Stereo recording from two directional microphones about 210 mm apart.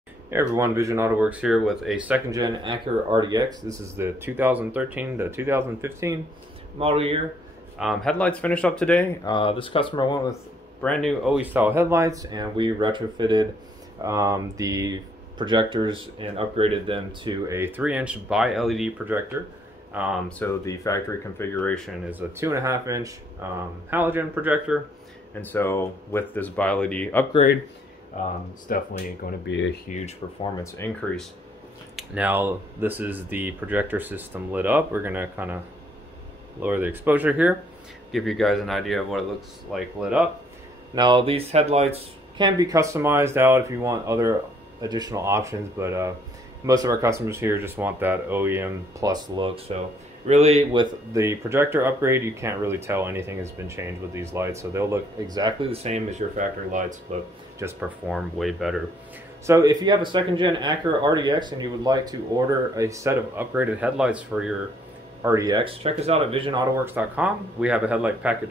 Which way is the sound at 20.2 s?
10° left (ahead or behind).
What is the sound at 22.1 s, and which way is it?
Speech, 10° right (ahead or behind).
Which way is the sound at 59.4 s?
15° right (ahead or behind).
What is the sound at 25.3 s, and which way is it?
Speech, 10° left (ahead or behind).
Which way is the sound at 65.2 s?
15° right (ahead or behind).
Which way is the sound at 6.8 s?
25° right (ahead or behind).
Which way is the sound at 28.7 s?
45° left (ahead or behind).